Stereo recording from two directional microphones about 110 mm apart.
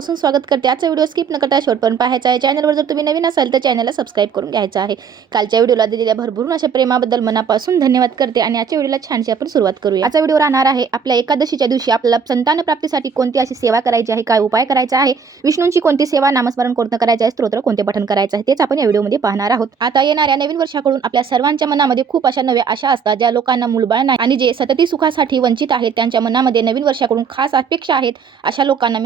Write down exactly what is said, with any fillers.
स्वागत करते। आजचा व्हिडिओ स्किप न करता शेवटपर्यंत पाहायचा आहे। चॅनलवर जर तुम्ही नवीन असाल तर चॅनलला सबस्क्राइब करून घ्यायचं आहे। कालच्या व्हिडिओला दिलेल्या भरभरून अशा प्रेमाबद्दल मनापासून धन्यवाद करते आणि आजच्या व्हिडिओला छानशी आपण सुरुवात करूया। आजचा व्हिडिओ राहणार आहे आपल्या एकादशीच्या दिवशी आपल्याला संतान प्राप्तीसाठी कोणती अशी सेवा करायची आहे, काय उपाय करायचा आहे, विष्णूंची कोणती सेवा, नामस्मरण कोणतं करायचं आहे, स्तोत्र कोणते पठण करायचं आहे, तेच आपण या व्हिडिओमध्ये पाहणार आहोत। आता येणाऱ्या नवीन वर्षाकडून आपल्या सर्वांच्या मनामध्ये खूप अशा नव्या आशा असतात, ज्या लोकांना मूलबाळ नाही आणि जे सतती सुखासाठी वंचित आहेत, त्यांच्या मनामध्ये नवीन वर्षाकडून खास अपेक्षा आहेत। अशा लोकांना मी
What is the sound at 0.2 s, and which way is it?
Speech, 40° right (ahead or behind).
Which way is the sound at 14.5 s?
35° right (ahead or behind).